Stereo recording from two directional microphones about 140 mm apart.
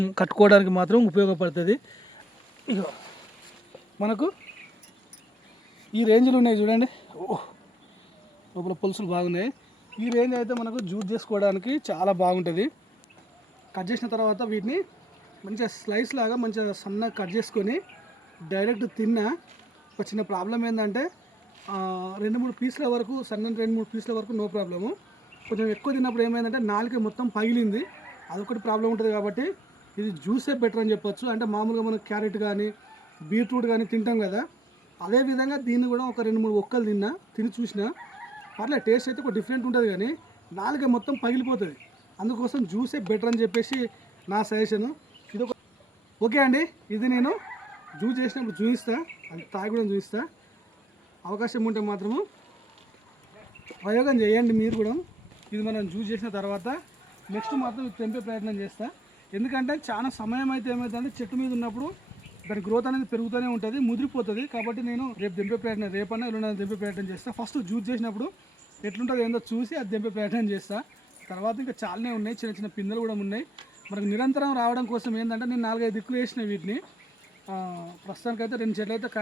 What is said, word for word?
కట్టుకోవడానికి మాత్రం ఉపయోగపడుతుంది. ఇక మనకు ఈ రేంజ్లు ఉన్నాయి చూడండి, ఓహ్ లోపల పులుసులు బాగున్నాయి. ఈ రేంజ్ అయితే మనకు జ్యూస్ చేసుకోవడానికి చాలా బాగుంటుంది. కట్ చేసిన తర్వాత వీటిని మంచిగా స్లైస్ లాగా మంచిగా సన్నగా కట్ చేసుకొని డైరెక్ట్ తిన్నా. ఒక చిన్న ప్రాబ్లం ఏంటంటే రెండు మూడు పీసుల వరకు సన్న రెండు మూడు పీసుల వరకు నో ప్రాబ్లము. కొంచెం ఎక్కువ తిన్నప్పుడు ఏమైందంటే నాలుక మొత్తం పగిలింది, అదొకటి ప్రాబ్లం ఉంటుంది. కాబట్టి ఇది జ్యూసే బెటర్ అని చెప్పొచ్చు. అంటే మామూలుగా మనం క్యారెట్ కానీ బీట్రూట్ కానీ తింటాం కదా, అదేవిధంగా దీన్ని కూడా ఒక రెండు మూడు ఒక్కలు తిన్నా తిని చూసినా పర్లేదు, టేస్ట్ అయితే ఒక డిఫరెంట్ ఉంటుంది. కానీ నాలుక మొత్తం పగిలిపోతుంది, అందుకోసం జ్యూసే బెటర్ అని చెప్పేసి నా సజెషను. ఇది ఒక ఓకే అండి, ఇది నేను జ్యూస్ చేసినప్పుడు చూపిస్తా, అది తాగి కూడా చూపిస్తా. అవకాశం ఉంటే మాత్రము ప్రయోగం చేయండి మీరు కూడా. ఇది మనం జ్యూస్ చేసిన తర్వాత నెక్స్ట్ మాత్రం తెంపే ప్రయత్నం చేస్తా. ఎందుకంటే చాలా సమయం అయితే ఏమవుతుందంటే చెట్టు మీద ఉన్నప్పుడు దాని గ్రోత్ అనేది పెరుగుతూనే ఉంటుంది, ముదిరిపోతుంది. కాబట్టి నేను రేపు తెంపే ప్రయత్నం రేపన్నా ఎల్లుండి తెంపే ప్రయత్నం చేస్తాను. ఫస్ట్ జ్యూస్ చేసినప్పుడు ఎట్లుంటుందో ఏందో చూసి అది తెంపే ప్రయత్నం చేస్తాను. తర్వాత ఇంకా చాలానే ఉన్నాయి, చిన్న చిన్న పిందెలు కూడా ఉన్నాయి. మనకు నిరంతరం రావడం కోసం ఏంటంటే నేను నాలుగైదు దిక్కులు వేసిన వీటిని. ప్రస్తుతానికైతే రెండు చెట్లు అయితే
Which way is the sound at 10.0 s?
30° left (ahead or behind).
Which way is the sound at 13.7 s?
20° left (ahead or behind).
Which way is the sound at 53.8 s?
20° left (ahead or behind).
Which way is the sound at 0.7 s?
15° left (ahead or behind).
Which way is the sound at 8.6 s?
40° left (ahead or behind).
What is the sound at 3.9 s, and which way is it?
Speech, 35° left (ahead or behind).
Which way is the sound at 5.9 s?
35° left (ahead or behind).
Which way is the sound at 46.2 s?
25° left (ahead or behind).